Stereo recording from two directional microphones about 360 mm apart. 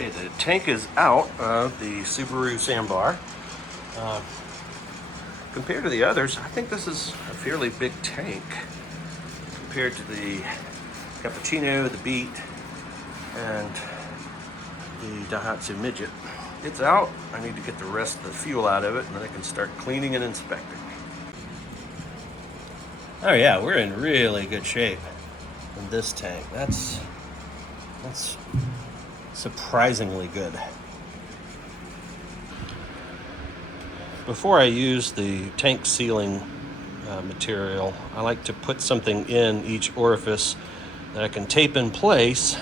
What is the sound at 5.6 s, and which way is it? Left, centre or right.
Speech, centre.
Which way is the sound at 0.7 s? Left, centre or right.
Centre.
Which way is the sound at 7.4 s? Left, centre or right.
Centre.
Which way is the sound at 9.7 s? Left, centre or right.
Centre.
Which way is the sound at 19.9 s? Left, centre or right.
Left.